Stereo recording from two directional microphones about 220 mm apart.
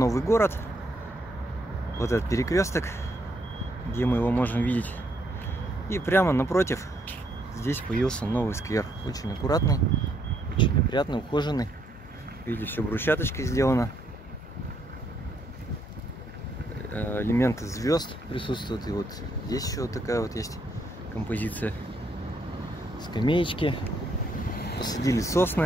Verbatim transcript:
Новый город. Вот этот перекресток, где мы его можем видеть. И прямо напротив здесь появился новый сквер. Очень аккуратный, очень опрятный, ухоженный. Видите, все брусчаточкой сделано. Элементы звезд присутствуют. И вот здесь еще вот такая вот есть композиция. Скамеечки. Посадили сосны.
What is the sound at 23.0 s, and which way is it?
Speech, 20° left (ahead or behind).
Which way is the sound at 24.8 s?
15° left (ahead or behind).